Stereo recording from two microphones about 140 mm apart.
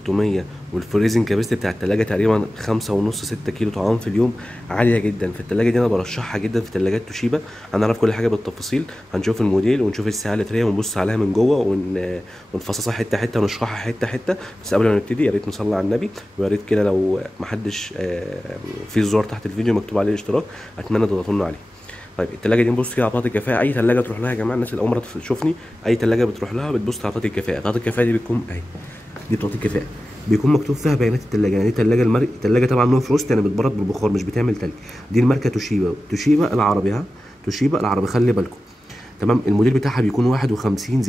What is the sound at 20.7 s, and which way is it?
Speech, 5° left (ahead or behind).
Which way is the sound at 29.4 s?
10° left (ahead or behind).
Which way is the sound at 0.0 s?
Centre (ahead or behind).